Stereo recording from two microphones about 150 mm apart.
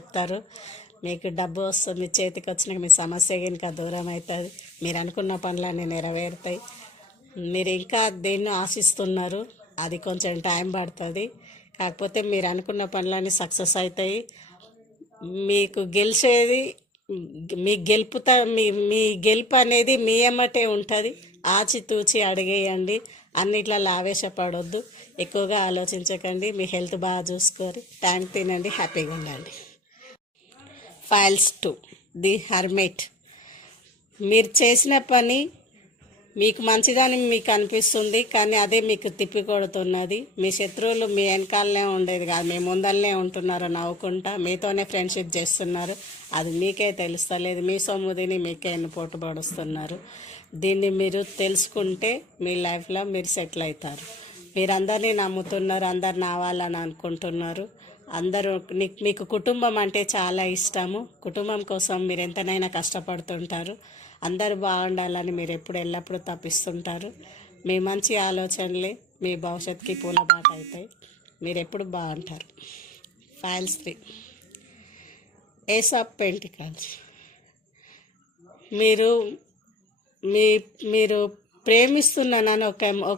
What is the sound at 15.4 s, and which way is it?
Speech, 50° left (ahead or behind).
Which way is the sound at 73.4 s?
60° left (ahead or behind).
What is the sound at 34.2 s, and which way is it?
A woman's voice, 55° left (ahead or behind).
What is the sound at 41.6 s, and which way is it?
Speech, 50° left (ahead or behind).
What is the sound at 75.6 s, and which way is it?
A woman's voice, 65° left (ahead or behind).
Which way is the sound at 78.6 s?
60° left (ahead or behind).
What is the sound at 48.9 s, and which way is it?
Speech, 35° left (ahead or behind).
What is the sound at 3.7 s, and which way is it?
A woman's voice, 40° left (ahead or behind).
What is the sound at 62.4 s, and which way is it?
Speech, 50° left (ahead or behind).